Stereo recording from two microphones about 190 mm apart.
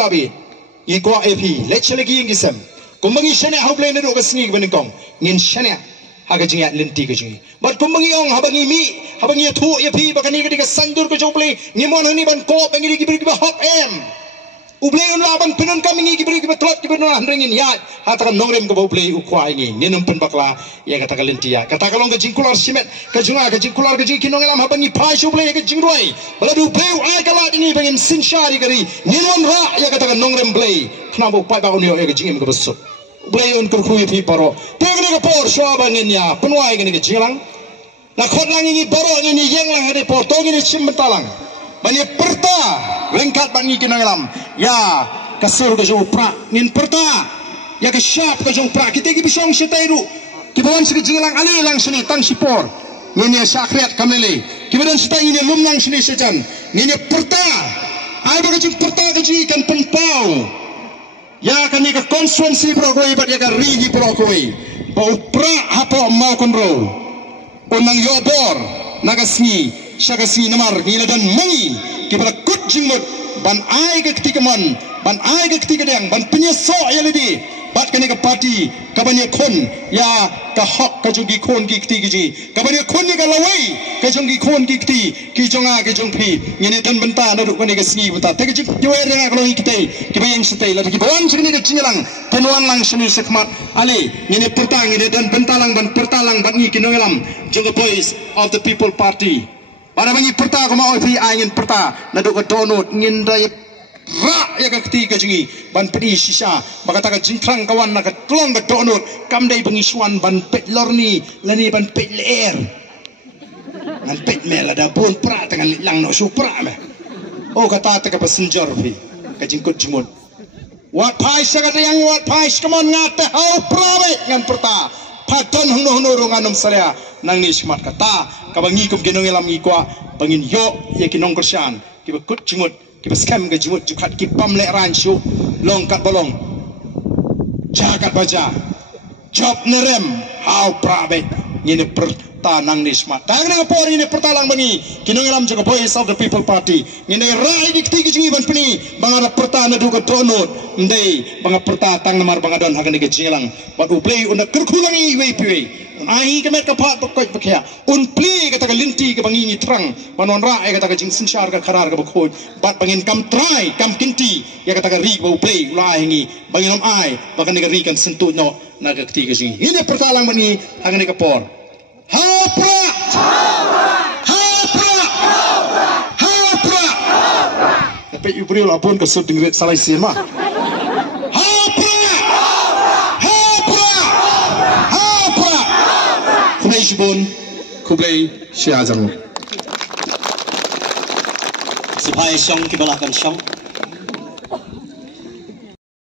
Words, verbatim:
Abi, ye go A P, let's lagi ingisem. Kumbangi shane hauble ne roga sneak beningkong, ngin shane hagajing at linti gaji. But kumbangi ong habangi mi, habangi two A P, bakani gadiga sandur ko joble, nimon hani ban ko bangi gibri giba hop M. Uble unlaban pinun kami gibri giba trot giba no handringin yat, hatakan nongrem ko uble ukwa ingi, ninum pen bakla, ya kata kalintia, kata kalong gajing kular simet, kajunga gajing kular gajing kinong elam habangi pai uble gajing ruai, baladu uble ai kalat ini bangin sinshari gari, ninum ra ya kata nongrem blay, kenapa pai bakun yo ya gajing em ko besuk. Blay un kurkui pi paro, tegni ka por swabangin ya, penuai gini gajing lang, na khot lang ini paro ini yang lang hade por, tong ini cimbentalang. Bani perta lengkat bani kinangalam ya kasur ke jauh pra nin perta ya ke syap ke jauh pra kita ki bisong setairu ki bawan segi jingang ali lang sini tang sipor nin ya sakriat kamele ki badan setai ini lumnang sini sejan nin ya perta ai ba ke perta ke ji kan penpau ya kan ni ke konsuensi pro koi ba ya ke rihi pro koi bau pra apa mau konro onang yobor nagasni syakasi namar gila dan mengi kibra kut jingmut ban ai ke ketika man ban ai ke ketika deng ban penyeso ya ledi bat kene ke parti kabanya kon ya ka hok ka jungi kon ki ketika ji kabanya kon ni ka lawai ka jungi kon ki keti ki jonga ke jongpi ngene dan benta na ru kene ke sni buta te ke ji joe renga ko hi kete ki bayang setai la ki bawan sini ke jingalang tenuan lang sini sekmat ale ngene pertang ngene dan bentalang ban pertalang ban ni kinongelam jonga boys of the people party. Pada bangi perta kuma O P angin perta naduk ke donut ngin dai ra ya ka ketiga jingi ban pedi sisa bakata ka jingkrang kawan nak tlong ke donut kam dai pengisuan ban pet lorni lani ban pet leer ngan pet mel ada bon pra tangan lang no supra me oh kata ta ka passenger fi ka jingkut jingmut wat pai sagat yang wat pai kamon ngate hau prawe ngan perta paton hono hono ronganum salya nang ni smart kata kabangi kum genong elam ngi kwa bangin yo ye kinong kersian ki bekut jimut ki scam ke jimut jukat ki pam le ransu long kat bolong jagat baja job nerem how private ngene perta nang ni smart tang ne por ini pertalang bangi kinong elam jaga voice of the people party ngene rai dik tik jingi ban peni bangara perta na du ke donut ndai banga perta tang namar bangadon hakan ke jingelang wat uplay unda kerkulangi wei piwei ai kemet kapat pokok pekya un play kata ka linti ke bangi ni terang manon ra ai kata ka jing sinchar ka kharar ka bkhoj bat bangin kam try kam kinti ya kata ka ri bo play la hingi bangin ai bakan ka ri kan sentu no na ka kti ka jing ini pertalang bani hangani ka por ha pra ha pra ha pra tapi ubri la pon ka sut ding salai sima Shibun kublai siazang sipai song kibalakan song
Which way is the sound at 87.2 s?
35° right (ahead or behind).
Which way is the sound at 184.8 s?
20° right (ahead or behind).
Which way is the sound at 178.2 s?
40° right (ahead or behind).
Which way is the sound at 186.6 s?
45° right (ahead or behind).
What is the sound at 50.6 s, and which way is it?
A man's voice, 25° left (ahead or behind).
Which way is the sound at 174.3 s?
65° right (ahead or behind).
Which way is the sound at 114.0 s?
45° right (ahead or behind).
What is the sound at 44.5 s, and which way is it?
A man's voice, 15° left (ahead or behind).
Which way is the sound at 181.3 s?
35° left (ahead or behind).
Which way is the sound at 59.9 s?
30° right (ahead or behind).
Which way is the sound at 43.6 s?
30° right (ahead or behind).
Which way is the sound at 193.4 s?
75° left (ahead or behind).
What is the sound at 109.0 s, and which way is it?
A man's voice, 40° right (ahead or behind).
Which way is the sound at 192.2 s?
40° right (ahead or behind).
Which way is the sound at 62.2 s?
40° right (ahead or behind).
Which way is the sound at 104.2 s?
30° right (ahead or behind).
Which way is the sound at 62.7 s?
60° right (ahead or behind).